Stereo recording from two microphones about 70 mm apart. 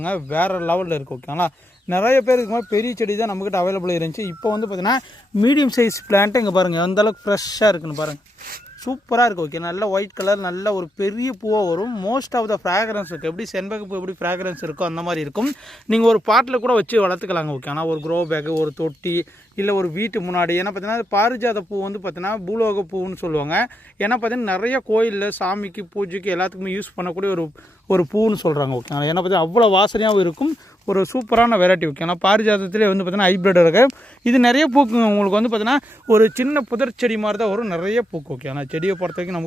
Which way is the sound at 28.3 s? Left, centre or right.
Left.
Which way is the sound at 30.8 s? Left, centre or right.
Left.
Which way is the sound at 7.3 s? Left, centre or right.
Left.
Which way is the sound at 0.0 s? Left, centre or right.
Left.